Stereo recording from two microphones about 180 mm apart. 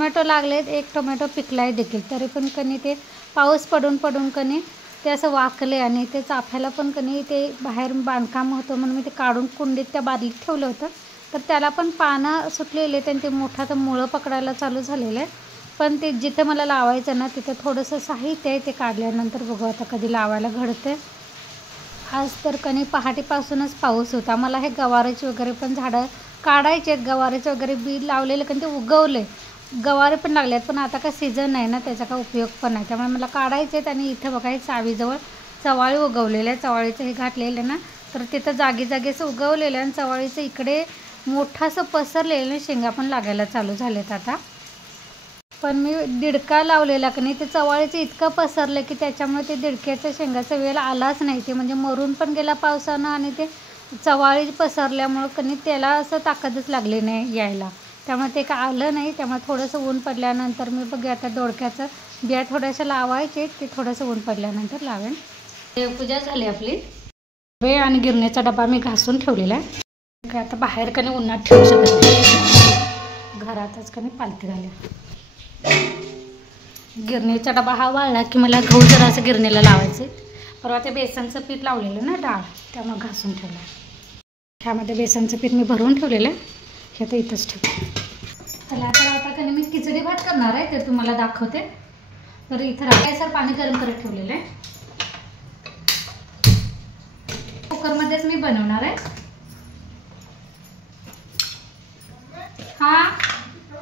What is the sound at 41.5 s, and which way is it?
Speech, centre (ahead or behind).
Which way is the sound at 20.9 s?
Centre (ahead or behind).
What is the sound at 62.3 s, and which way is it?
Speech, 5° right (ahead or behind).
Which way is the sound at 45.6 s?
5° right (ahead or behind).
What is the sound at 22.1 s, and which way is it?
Sizzle, centre (ahead or behind).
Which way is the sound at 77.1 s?
15° left (ahead or behind).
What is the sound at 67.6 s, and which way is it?
A woman's voice, 15° left (ahead or behind).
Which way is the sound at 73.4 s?
10° left (ahead or behind).